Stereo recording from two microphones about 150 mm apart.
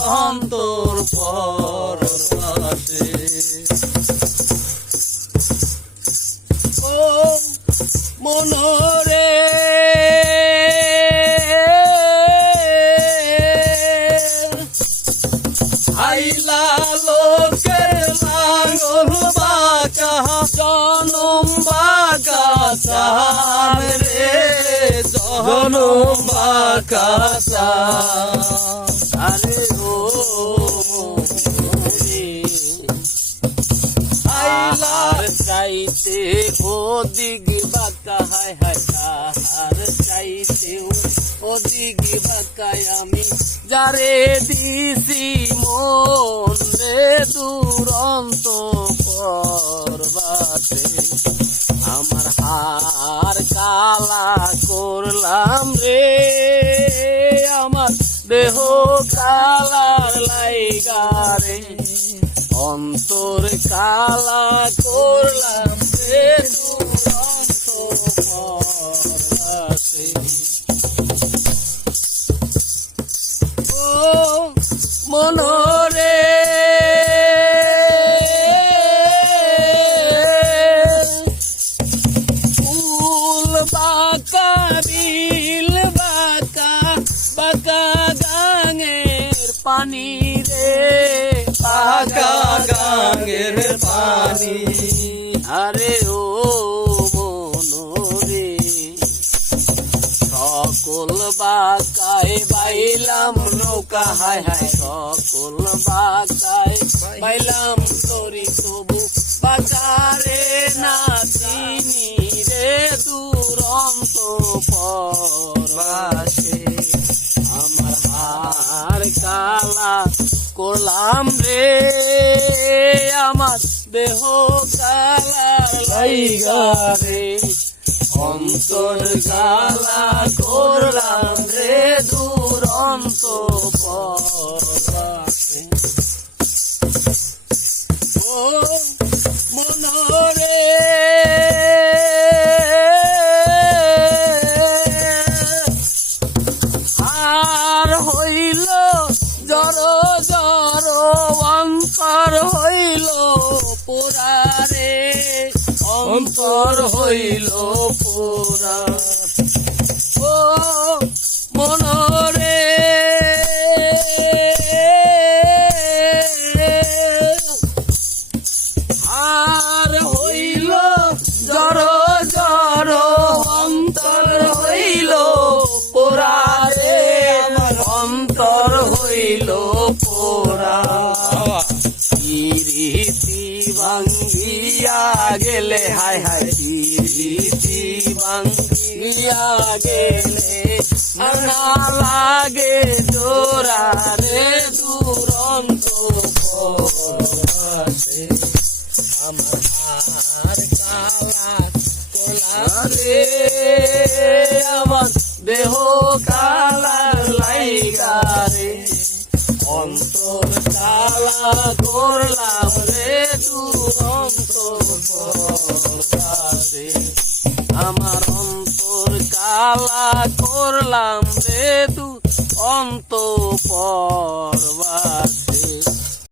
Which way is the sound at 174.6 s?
5° right (ahead or behind).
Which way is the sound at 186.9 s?
55° right (ahead or behind).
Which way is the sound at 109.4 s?
60° left (ahead or behind).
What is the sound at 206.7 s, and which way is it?
Music, 55° right (ahead or behind).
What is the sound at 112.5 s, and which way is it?
Music, 50° left (ahead or behind).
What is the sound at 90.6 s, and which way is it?
Music, 15° right (ahead or behind).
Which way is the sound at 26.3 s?
Centre (ahead or behind).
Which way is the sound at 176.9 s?
35° left (ahead or behind).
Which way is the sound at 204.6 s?
55° left (ahead or behind).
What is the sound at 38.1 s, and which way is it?
Music, 45° left (ahead or behind).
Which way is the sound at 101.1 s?
10° left (ahead or behind).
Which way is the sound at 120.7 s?
30° left (ahead or behind).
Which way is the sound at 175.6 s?
50° right (ahead or behind).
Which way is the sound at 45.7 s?
25° left (ahead or behind).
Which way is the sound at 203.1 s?
90° left.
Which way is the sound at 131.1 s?
65° right (ahead or behind).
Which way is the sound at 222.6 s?
10° left (ahead or behind).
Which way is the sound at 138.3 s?
65° left (ahead or behind).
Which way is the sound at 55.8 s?
50° right (ahead or behind).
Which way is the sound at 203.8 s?
90° left.